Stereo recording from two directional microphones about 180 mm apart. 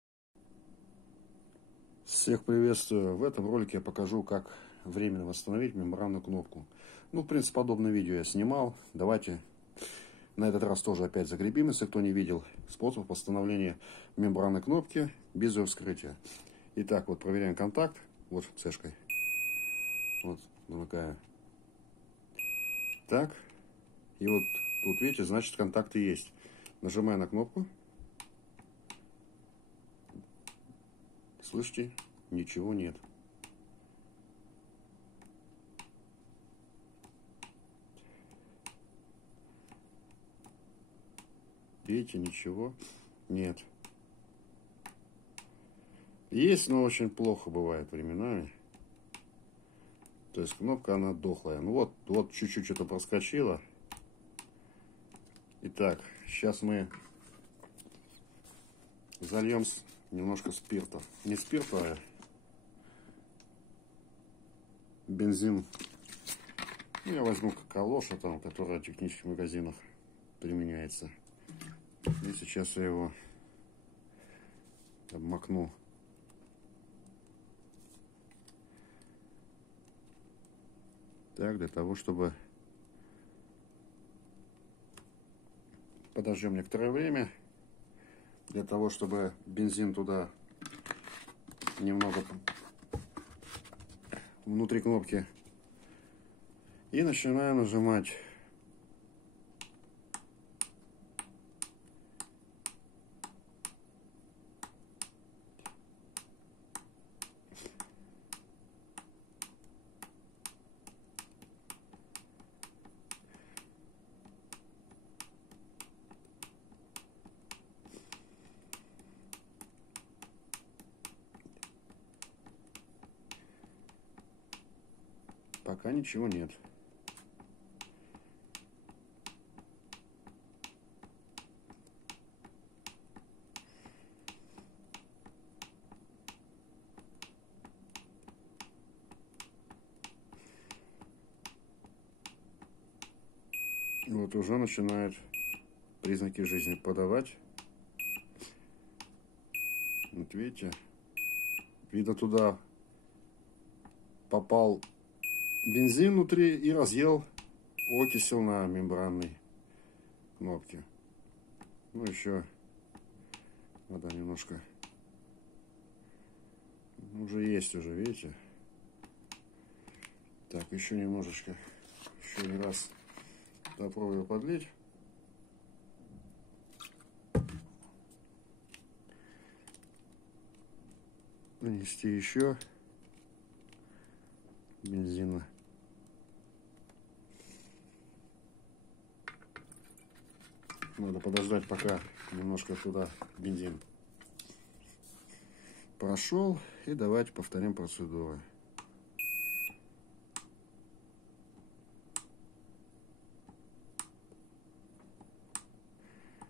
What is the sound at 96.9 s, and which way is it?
A man's voice, 50° left (ahead or behind).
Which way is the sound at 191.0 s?
40° left (ahead or behind).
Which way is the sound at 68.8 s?
55° left (ahead or behind).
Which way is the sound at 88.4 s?
45° left (ahead or behind).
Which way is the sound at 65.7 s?
60° left (ahead or behind).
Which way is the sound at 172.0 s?
50° left (ahead or behind).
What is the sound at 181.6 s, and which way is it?
Speech, 60° left (ahead or behind).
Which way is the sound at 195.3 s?
50° left (ahead or behind).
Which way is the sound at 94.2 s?
50° left (ahead or behind).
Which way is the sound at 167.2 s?
45° left (ahead or behind).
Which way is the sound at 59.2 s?
45° left (ahead or behind).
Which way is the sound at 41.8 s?
40° left (ahead or behind).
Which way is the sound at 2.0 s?
35° left (ahead or behind).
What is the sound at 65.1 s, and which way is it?
Speech, 20° left (ahead or behind).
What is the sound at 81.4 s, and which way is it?
Speech, 50° left (ahead or behind).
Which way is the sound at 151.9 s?
45° left (ahead or behind).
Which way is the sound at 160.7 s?
45° left (ahead or behind).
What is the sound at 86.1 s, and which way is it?
Speech, 55° left (ahead or behind).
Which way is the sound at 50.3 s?
45° left (ahead or behind).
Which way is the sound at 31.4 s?
40° left (ahead or behind).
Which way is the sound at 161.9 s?
50° left (ahead or behind).